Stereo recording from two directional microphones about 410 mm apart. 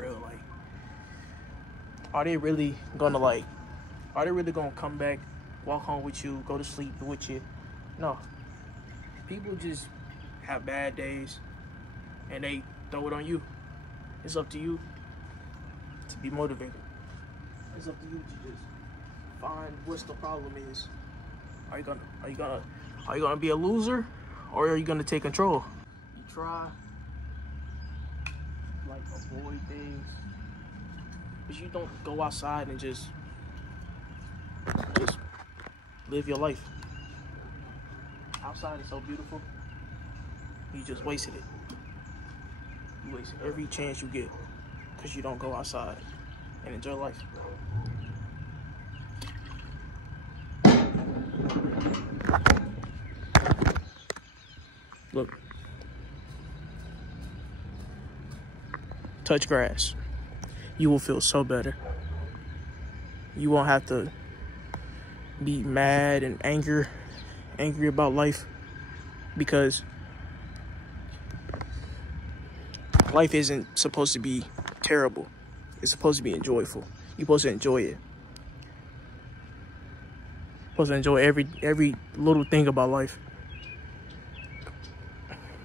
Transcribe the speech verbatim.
real, like, are they really gonna, like, are they really gonna come back, walk home with you, go to sleep with you? No. People just have bad days and they throw it on you. It's up to you to be motivated. It's up to you to just find what's the problem is. Are you gonna are you gonna are you gonna be a loser, or are you gonna take control? You try like avoid things, but you don't go outside and just just live your life. Outside is so beautiful. You just wasted it. You waste every chance you get because you don't go outside and enjoy life. Look. Touch grass. You will feel so better. You won't have to be mad and angry, angry about life, because life isn't supposed to be terrible. It's supposed to be enjoyable. You're supposed to enjoy it. You're supposed to enjoy every every little thing about life.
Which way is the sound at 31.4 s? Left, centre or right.
Centre.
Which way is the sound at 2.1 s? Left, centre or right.
Centre.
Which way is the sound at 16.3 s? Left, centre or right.
Centre.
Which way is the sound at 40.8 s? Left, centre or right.
Centre.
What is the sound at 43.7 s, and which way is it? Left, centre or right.
Speech, centre.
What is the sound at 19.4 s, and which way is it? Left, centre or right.
Speech, centre.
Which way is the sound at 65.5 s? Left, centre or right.
Centre.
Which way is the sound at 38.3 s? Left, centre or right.
Centre.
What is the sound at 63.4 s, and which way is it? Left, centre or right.
Speech, centre.